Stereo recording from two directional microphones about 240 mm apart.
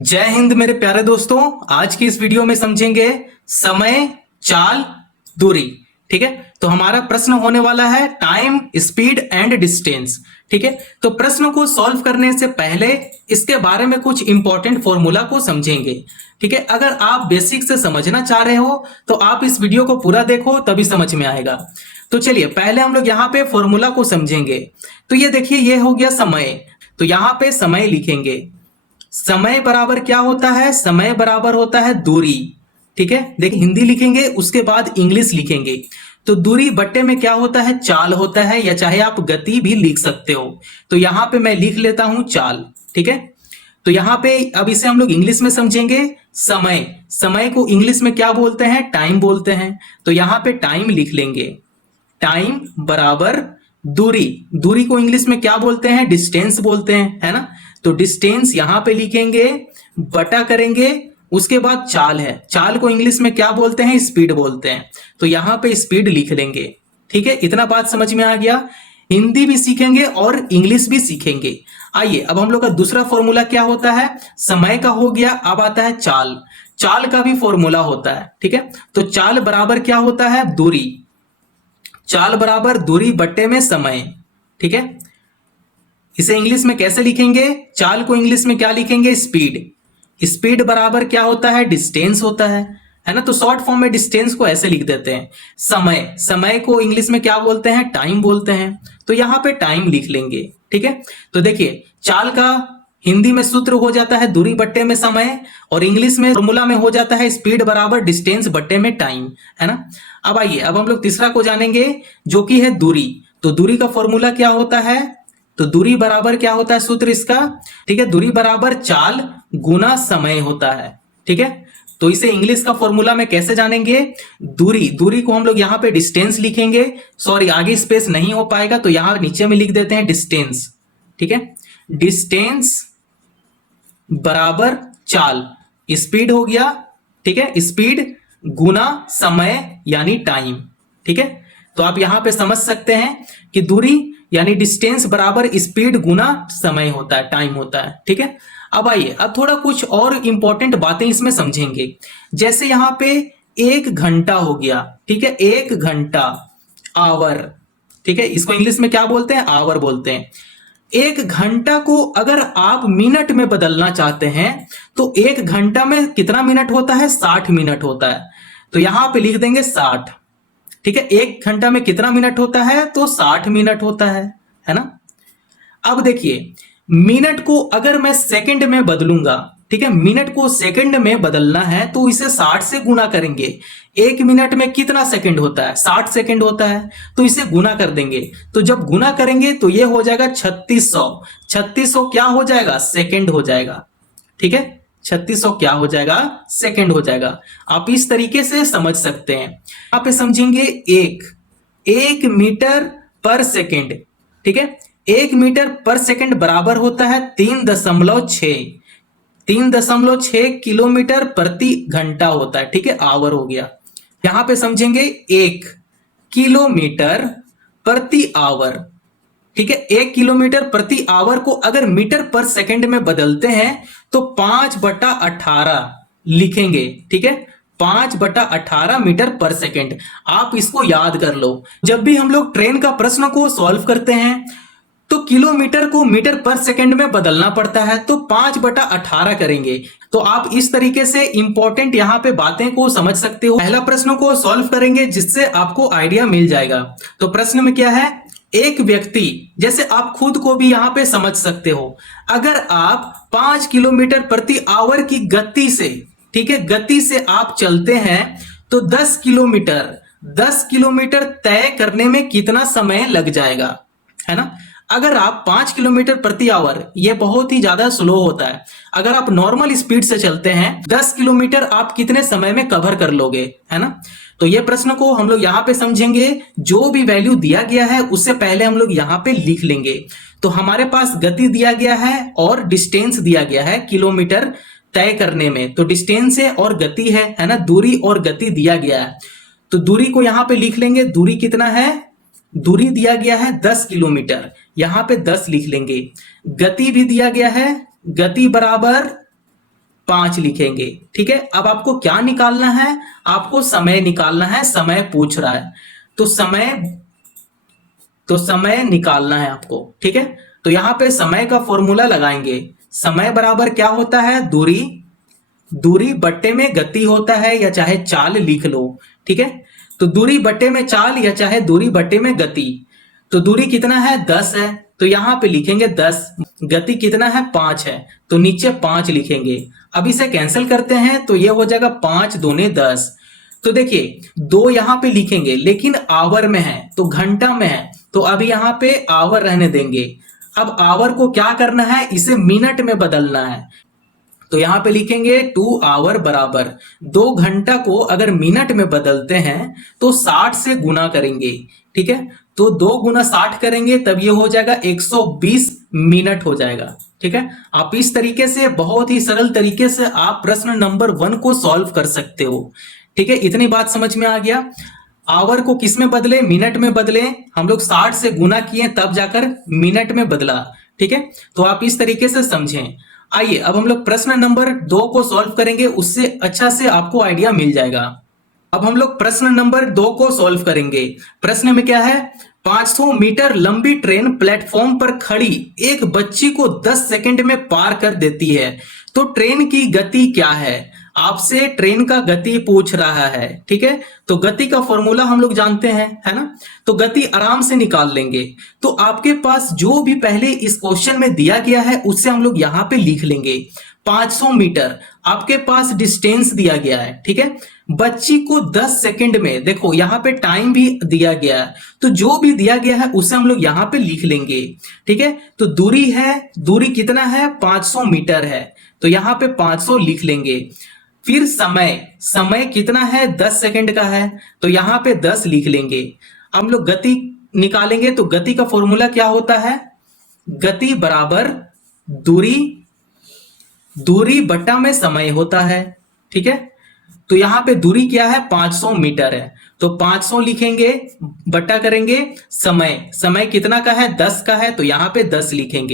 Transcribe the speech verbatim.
जय हिंद मेरे प्यारे दोस्तों, आज की इस वीडियो में समझेंगे समय, चाल, दूरी। ठीक है, तो हमारा प्रश्न होने वाला है टाइम, स्पीड एंड डिस्टेंस। ठीक है, तो प्रश्न को सॉल्व करने से पहले इसके बारे में कुछ इंपॉर्टेंट फॉर्मूला को समझेंगे। ठीक है, अगर आप बेसिक से समझना चाह रहे हो तो आप इस वीडियो को पूरा देखो, तभी समझ में आएगा। तो चलिए पहले हम लोग यहाँ पे फॉर्मूला को समझेंगे। तो ये देखिए, ये हो गया समय, तो यहाँ पे समय लिखेंगे। समय बराबर क्या होता है? समय बराबर होता है दूरी। ठीक है, देखिए हिंदी लिखेंगे, उसके बाद इंग्लिश लिखेंगे। तो दूरी बट्टे में क्या होता है? चाल होता है, या चाहे आप गति भी लिख सकते हो। तो यहां पे मैं लिख लेता हूं चाल। ठीक है, तो यहां पे अब इसे हम लोग इंग्लिश में समझेंगे। समय, समय को इंग्लिश में क्या बोलते हैं? टाइम बोलते हैं। तो यहां पे टाइम लिख लेंगे। टाइम बराबर दूरी, दूरी को इंग्लिश में क्या बोलते हैं? डिस्टेंस बोलते हैं, है ना। तो डिस्टेंस यहां पे लिखेंगे, बटा करेंगे, उसके बाद चाल है। चाल को इंग्लिश में क्या बोलते हैं? स्पीड बोलते हैं। तो यहां पे स्पीड लिख लेंगे। ठीक है, इतना बात समझ में आ गया। हिंदी भी सीखेंगे और इंग्लिश भी सीखेंगे। आइए अब हम लोग का दूसरा फॉर्मूला क्या होता है? समय का हो गया, अब आता है चाल। चाल का भी फॉर्मूला होता है। ठीक है, तो चाल बराबर क्या होता है? दूरी। चाल बराबर दूरी बट्टे में समय। ठीक है, इसे इंग्लिश में कैसे लिखेंगे? चाल को इंग्लिश में क्या लिखेंगे? स्पीड। स्पीड बराबर क्या होता है? डिस्टेंस होता है, है ना। तो शॉर्ट फॉर्म में डिस्टेंस को ऐसे लिख देते हैं। समय, समय को इंग्लिश में क्या बोलते हैं? टाइम बोलते हैं। तो यहां पे टाइम लिख लेंगे। ठीक है, तो देखिए चाल का हिंदी में सूत्र हो जाता है दूरी बट्टे में समय, और इंग्लिश में फॉर्मूला में हो जाता है स्पीड बराबर डिस्टेंस बट्टे में टाइम, है ना। अब आइए अब हम लोग तीसरा को जानेंगे, जो कि है दूरी। तो दूरी का फॉर्मूला क्या होता है? तो दूरी बराबर क्या होता है सूत्र इसका? ठीक है, दूरी बराबर चाल गुना समय होता है। ठीक है, तो इसे इंग्लिश का फॉर्मूला में कैसे जानेंगे? दूरी, दूरी को हम लोग यहां पे डिस्टेंस लिखेंगे। सॉरी, आगे स्पेस नहीं हो पाएगा, तो यहां नीचे में लिख देते हैं डिस्टेंस। ठीक है, डिस्टेंस बराबर चाल, स्पीड हो गया। ठीक है, स्पीड गुना समय यानी टाइम। ठीक है, तो आप यहां पे समझ सकते हैं कि दूरी यानी डिस्टेंस बराबर स्पीड गुना समय होता है, टाइम होता है। ठीक है, अब आइए अब थोड़ा कुछ और इंपॉर्टेंट बातें इसमें समझेंगे। जैसे यहां पे एक घंटा हो गया। ठीक है, एक घंटा, आवर। ठीक है, इसको इंग्लिश में क्या बोलते हैं? आवर बोलते हैं। एक घंटा को अगर आप मिनट में बदलना चाहते हैं तो एक घंटा में कितना मिनट होता है? साठ मिनट होता है। तो यहां पे लिख देंगे साठ। ठीक है, एक घंटा में कितना मिनट होता है? तो साठ मिनट होता है, है ना। अब देखिए, मिनट को अगर मैं सेकंड में बदलूंगा, ठीक है, मिनट को सेकंड में बदलना है तो इसे साठ से गुना करेंगे। एक मिनट में कितना सेकंड होता है? साठ सेकंड होता है, तो इसे गुना कर देंगे। तो जब गुना करेंगे तो ये हो जाएगा छत्तीस सौ। छत्तीस सौ क्या हो जाएगा? सेकंड हो जाएगा। ठीक है, छत्तीस सौ क्या हो जाएगा? सेकंड हो जाएगा। आप इस तरीके से समझ सकते हैं। यहां पे समझेंगे एक, एक मीटर पर सेकंड। ठीक है, एक मीटर पर सेकंड बराबर होता है तीन दशमलव छह तीन दशमलव छह किलोमीटर प्रति घंटा होता है। ठीक है, आवर हो गया। यहां पे समझेंगे एक किलोमीटर प्रति आवर। ठीक है, एक किलोमीटर प्रति आवर को अगर मीटर पर सेकंड में बदलते हैं तो पांच बटा अठारह लिखेंगे। ठीक है, पांच बटा अठारह मीटर पर सेकंड। आप इसको याद कर लो। जब भी हम लोग ट्रेन का प्रश्न को सॉल्व करते हैं तो किलोमीटर को मीटर पर सेकंड में बदलना पड़ता है, तो पांच बटा अठारह करेंगे। तो आप इस तरीके से इंपॉर्टेंट यहाँ पे बातें को समझ सकते हो। पहला प्रश्न को सॉल्व करेंगे जिससे आपको आइडिया मिल जाएगा। तो प्रश्न में क्या है, एक व्यक्ति, जैसे आप खुद को भी यहाँ पे समझ सकते हो, अगर आप पांच किलोमीटर प्रति आवर की गति से, ठीक है, गति से आप चलते हैं तो दस किलोमीटर दस किलोमीटर तय करने में कितना समय लग जाएगा, है ना। अगर आप पांच किलोमीटर प्रति आवर, ये बहुत ही ज्यादा स्लो होता है, अगर आप नॉर्मल स्पीड से चलते हैं दस किलोमीटर आप कितने समय में कवर कर लोगे, है ना। तो ये प्रश्न को हम लोग यहाँ पे समझेंगे, जो भी वैल्यू दिया गया है उससे पहले हम लोग यहाँ पे लिख लेंगे। तो हमारे पास गति दिया गया है और डिस्टेंस दिया गया है किलोमीटर तय करने में, तो डिस्टेंस है और गति है, है ना, दूरी और गति दिया गया है। तो दूरी को यहाँ पे लिख लेंगे, दूरी कितना है, दूरी दिया गया है दस किलोमीटर, यहां पे दस लिख लेंगे। गति भी दिया गया है, गति बराबर पांच लिखेंगे, ठीक है। अब आपको क्या निकालना है, आपको समय निकालना है, समय पूछ रहा है तो समय तो समय निकालना है आपको, ठीक है। तो यहां पे समय का फॉर्मूला लगाएंगे, समय बराबर क्या होता है, दूरी दूरी बट्टे में गति होता है, या चाहे चाल लिख लो, ठीक है। तो दूरी बट्टे में चाल या चाहे दूरी बट्टे में गति, तो दूरी कितना है दस है, तो यहां पे लिखेंगे दस, गति कितना है पांच है, तो नीचे पांच लिखेंगे। अब इसे कैंसिल करते हैं तो ये हो जाएगा पांच दूने दस। तो देखिए दो यहां पे लिखेंगे लेकिन आवर में है तो घंटा में है, तो अभी यहां पे आवर रहने देंगे। अब आवर को क्या करना है, इसे मिनट में बदलना है, तो यहां पे लिखेंगे टू आवर बराबर, दो घंटा को अगर मिनट में बदलते हैं तो साठ से गुना करेंगे, ठीक है। तो दो गुना साठ करेंगे तब ये हो जाएगा एक सौ बीस मिनट हो जाएगा, ठीक है। आप इस तरीके से बहुत ही सरल तरीके से आप प्रश्न नंबर वन को सॉल्व कर सकते हो, ठीक है। इतनी बात समझ में आ गया। आवर को किस में बदले, मिनट में बदले, हम लोग साठ से गुना किए तब जाकर मिनट में बदला, ठीक है। तो आप इस तरीके से समझें। आइए अब हम लोग प्रश्न नंबर दो को सॉल्व करेंगे, उससे अच्छा से आपको आइडिया मिल जाएगा। अब हम लोग प्रश्न नंबर दो को सॉल्व करेंगे। प्रश्न में क्या है, पांच सौ मीटर लंबी ट्रेन प्लेटफॉर्म पर खड़ी एक बच्ची को दस सेकंड में पार कर देती है, तो ट्रेन की गति क्या है। आपसे ट्रेन का गति पूछ रहा है, ठीक है। तो गति का फॉर्मूला हम लोग जानते हैं, है ना। तो गति आराम से निकाल लेंगे। तो आपके पास जो भी पहले इस क्वेश्चन में दिया गया है उससे हम लोग यहाँ पे लिख लेंगे। पांच सौ मीटर आपके पास डिस्टेंस दिया गया है, ठीक है। बच्ची को दस सेकंड में, देखो यहाँ पे टाइम भी दिया गया है, तो जो भी दिया गया है उसे हम लोग यहाँ पे लिख लेंगे, ठीक है। तो दूरी है, दूरी कितना है, पांच सौ मीटर है, तो यहाँ पे पांच सौ लिख लेंगे। फिर समय, समय कितना है, दस सेकंड का है, तो यहाँ पे दस लिख लेंगे। हम लोग गति निकालेंगे, तो गति का फॉर्मूला क्या होता है, गति बराबर दूरी दूरी बट्टा में समय होता है, ठीक है। तो यहाँ पे दूरी क्या है, पांच सौ मीटर है, तो पांच सौ लिखेंगे, बट्टा करेंगे समय, समय कितना का है, दस का है, तो यहाँ पे दस लिखेंगे।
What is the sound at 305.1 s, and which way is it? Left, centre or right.
Speech, left.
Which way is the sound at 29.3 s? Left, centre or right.
Left.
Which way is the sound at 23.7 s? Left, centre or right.
Left.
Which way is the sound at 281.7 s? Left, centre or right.
Left.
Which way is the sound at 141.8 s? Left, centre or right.
Left.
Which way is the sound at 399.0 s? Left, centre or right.
Left.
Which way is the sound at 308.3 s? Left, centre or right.
Left.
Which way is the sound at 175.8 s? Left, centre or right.
Left.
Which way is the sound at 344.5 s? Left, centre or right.
Left.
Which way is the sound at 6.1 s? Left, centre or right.
Left.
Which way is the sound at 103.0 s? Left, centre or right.
Left.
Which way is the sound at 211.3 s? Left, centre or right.
Left.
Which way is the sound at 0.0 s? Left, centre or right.
Left.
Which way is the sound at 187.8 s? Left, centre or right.
Left.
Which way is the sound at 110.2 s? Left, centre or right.
Left.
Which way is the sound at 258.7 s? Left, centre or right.
Left.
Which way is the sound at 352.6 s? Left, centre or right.
Left.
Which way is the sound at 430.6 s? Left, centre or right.
Left.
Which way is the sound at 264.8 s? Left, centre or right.
Left.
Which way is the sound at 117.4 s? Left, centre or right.
Left.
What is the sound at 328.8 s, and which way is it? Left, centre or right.
Speech, left.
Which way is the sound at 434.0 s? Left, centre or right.
Left.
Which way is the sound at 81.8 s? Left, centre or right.
Left.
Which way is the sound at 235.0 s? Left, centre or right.
Left.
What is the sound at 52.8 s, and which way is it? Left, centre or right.
Speech, left.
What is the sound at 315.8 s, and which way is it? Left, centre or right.
Speech, left.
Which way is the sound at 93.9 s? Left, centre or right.
Left.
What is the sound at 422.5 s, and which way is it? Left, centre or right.
A woman's voice, left.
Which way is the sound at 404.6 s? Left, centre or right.
Left.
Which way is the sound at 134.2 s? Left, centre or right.
Left.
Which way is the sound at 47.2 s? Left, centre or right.
Left.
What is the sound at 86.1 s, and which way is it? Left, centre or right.
Speech, left.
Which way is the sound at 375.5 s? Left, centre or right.
Left.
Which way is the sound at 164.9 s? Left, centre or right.
Left.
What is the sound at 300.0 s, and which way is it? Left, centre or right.
Speech, left.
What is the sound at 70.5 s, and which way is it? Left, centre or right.
Speech, left.